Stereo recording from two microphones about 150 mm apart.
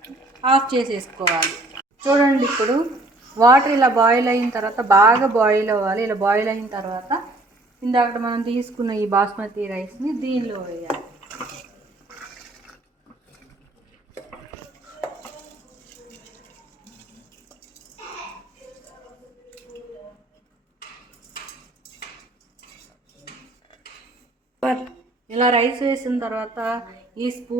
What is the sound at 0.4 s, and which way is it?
A woman's voice, 35° right (ahead or behind).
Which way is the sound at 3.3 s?
20° right (ahead or behind).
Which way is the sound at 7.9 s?
30° right (ahead or behind).